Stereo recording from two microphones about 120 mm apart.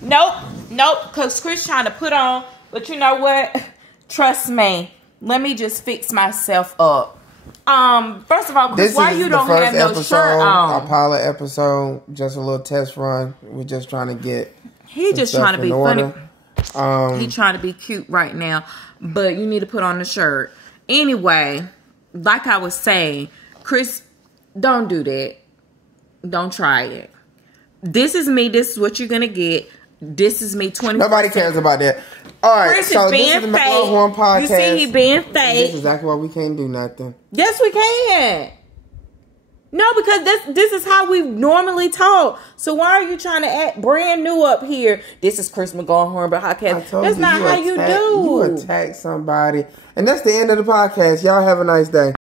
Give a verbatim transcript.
Nope. Nope. Because Chris trying to put on. But you know what? Trust me. Let me just fix myself up. Um, first of all, Chris, why you don't have no episode, shirt on? Our pilot episode, just a little test run. We're just trying to get. He just trying to be funny. Um, he trying to be cute right now, but you need to put on the shirt. Anyway, like I was saying, Chris, don't do that. Don't try it. This is me. This is what you're gonna get. This is me. twenty. Nobody cares about that. All right, Chris so is being this is the McLaughlin podcast. You see, he being fake. This is exactly why we can't do nothing. Yes, we can. No, because this this is how we normally talk. So why are you trying to act brand new up here? This is Chris McLaughlin podcast. That's not how you do. You attack somebody, and that's the end of the podcast. Y'all have a nice day.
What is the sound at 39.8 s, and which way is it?
A woman's voice, 35° left (ahead or behind).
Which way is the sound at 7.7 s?
60° left (ahead or behind).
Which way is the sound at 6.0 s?
40° left (ahead or behind).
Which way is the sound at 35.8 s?
50° left (ahead or behind).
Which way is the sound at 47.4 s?
40° left (ahead or behind).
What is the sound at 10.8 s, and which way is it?
Speech, 35° left (ahead or behind).